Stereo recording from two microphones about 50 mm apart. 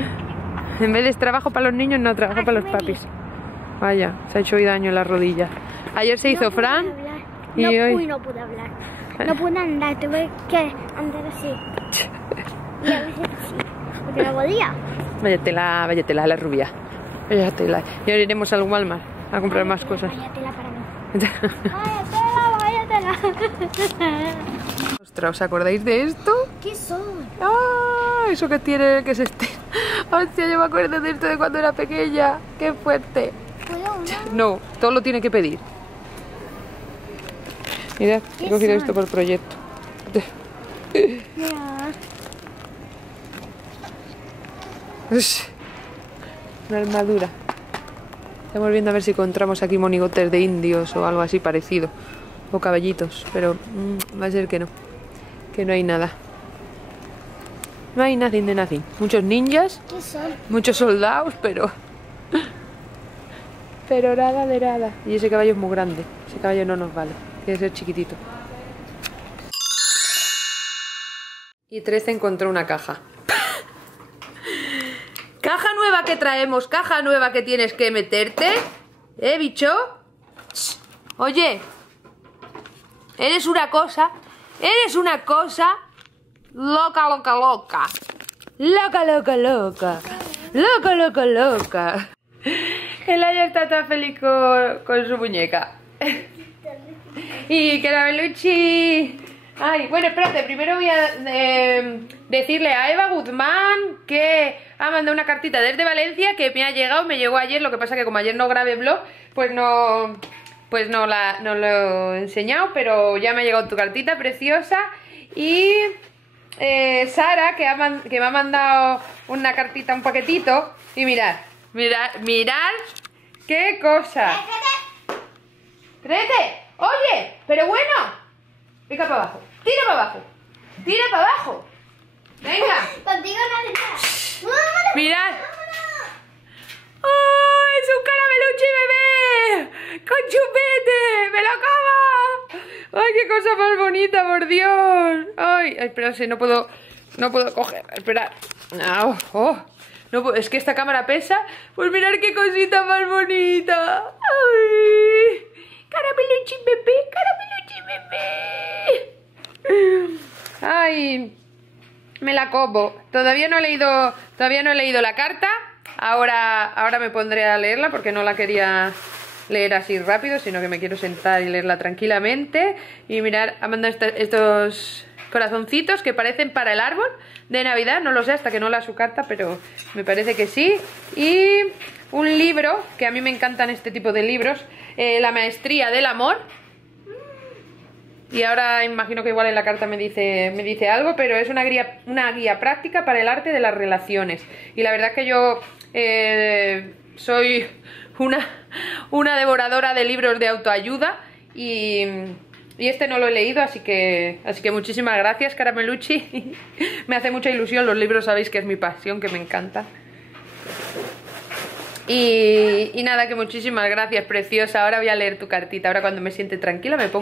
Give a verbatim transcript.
En vez de trabajo para los niños, no, trabajo para los papis. Vaya, se ha hecho hoy daño en la rodilla. Ayer se hizo no Fran y no, hoy... Uy, no pude hablar. No pude andar, tuve que andar así. Y a veces así, porque no podía. Váyatela, váyatela, la rubia. Váyatela. Y ahora iremos al Walmart a comprar váyatela, más cosas. Váyatela para mí. Váyatela, váyatela. Ostras, ¿os acordáis de esto? ¿Qué son? ¡Ah! Eso que tiene, que es este. Hostia, yo me acuerdo de esto de cuando era pequeña. ¡Qué fuerte! No, todo lo tiene que pedir. Mirad, he cogido esto por proyecto. Una armadura. Estamos viendo a ver si encontramos aquí monigotes de indios o algo así parecido. O caballitos, pero mmm, va a ser que no. Que no hay nada. No hay nothing de nothing. Muchos ninjas, muchos soldados, pero... Pero nada de nada. Y ese caballo es muy grande. Ese caballo no nos vale. Tiene que ser chiquitito. Y trece encontró una caja. Caja nueva que traemos. Caja nueva que tienes que meterte. ¿Eh, bicho? Oye. Eres una cosa. Eres una cosa. Loca, loca, loca. Loca, loca, loca. Loca, loca, loca. El Aya está tan feliz con, con su muñeca. Y que la Beluchi. Ay, bueno, espérate, primero voy a eh, decirle a Eva Guzmán que ha mandado una cartita desde Valencia que me ha llegado, me llegó ayer, lo que pasa que como ayer no grabé vlog, pues no, pues no, la, no lo he enseñado, pero ya me ha llegado tu cartita preciosa. Y eh, Sara, que, ha, que me ha mandado una cartita, un paquetito, y mirad, mirad, mirad qué cosa. ¡Trete! ¡Oye! ¡Pero bueno! Venga para abajo. ¡Tira para abajo! ¡Tira para abajo! ¡Venga! Contigo no. ¡Mirad! ¡Oh! ¡Es un carameluchi bebé! ¡Con chupete! ¡Me lo acabo! ¡Ay, qué cosa más bonita, por Dios! ¡Ay! Esperadse, no puedo... No puedo coger. Esperad. ¡Oh! oh. No puedo, es que esta cámara pesa. Pues mirad qué cosita más bonita. ¡Ay! ¡Carameluchi bebé! ¡Carameluchi bebé! ¡Ay! Me la como. Todavía no he leído, todavía no he leído la carta. Ahora, ahora me pondré a leerla porque no la quería leer así rápido, sino que me quiero sentar y leerla tranquilamente. Y mirar, ha mandado este, estos corazoncitos que parecen para el árbol de Navidad. No lo sé hasta que no lea su carta, pero me parece que sí. Y un libro, que a mí me encantan este tipo de libros, eh, La maestría del amor. Y ahora imagino que igual en la carta me dice, me dice algo, pero es una guía, una guía práctica para el arte de las relaciones. Y la verdad es que yo eh, soy una, una devoradora de libros de autoayuda y, y este no lo he leído, así que, así que muchísimas gracias, Carameluchi. Me hace mucha ilusión, los libros sabéis que es mi pasión, que me encanta. Y, y nada, que muchísimas gracias, preciosa. Ahora voy a leer tu cartita, ahora cuando me siente tranquila me pongo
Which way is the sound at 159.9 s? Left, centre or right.
Right.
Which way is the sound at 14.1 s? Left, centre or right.
Left.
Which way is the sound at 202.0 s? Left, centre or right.
Left.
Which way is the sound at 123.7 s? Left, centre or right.
Centre.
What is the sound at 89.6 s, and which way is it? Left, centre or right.
A woman's voice, centre.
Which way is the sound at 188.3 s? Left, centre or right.
Left.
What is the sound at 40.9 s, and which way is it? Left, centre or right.
Whimper, centre.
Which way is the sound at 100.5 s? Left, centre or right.
Right.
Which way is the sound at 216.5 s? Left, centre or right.
Centre.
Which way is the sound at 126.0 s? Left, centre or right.
Centre.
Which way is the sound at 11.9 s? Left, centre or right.
Left.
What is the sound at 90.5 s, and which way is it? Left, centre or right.
Speech, centre.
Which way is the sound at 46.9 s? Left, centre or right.
Centre.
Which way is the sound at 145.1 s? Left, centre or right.
Centre.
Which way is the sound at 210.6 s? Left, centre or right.
Right.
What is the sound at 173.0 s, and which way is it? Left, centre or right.
Speech, left.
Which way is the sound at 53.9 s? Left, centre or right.
Centre.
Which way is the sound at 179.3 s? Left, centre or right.
Centre.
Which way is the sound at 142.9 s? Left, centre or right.
Centre.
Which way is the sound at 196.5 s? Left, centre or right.
Left.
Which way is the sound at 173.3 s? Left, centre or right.
Centre.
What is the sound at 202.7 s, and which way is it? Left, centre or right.
A woman's voice, centre.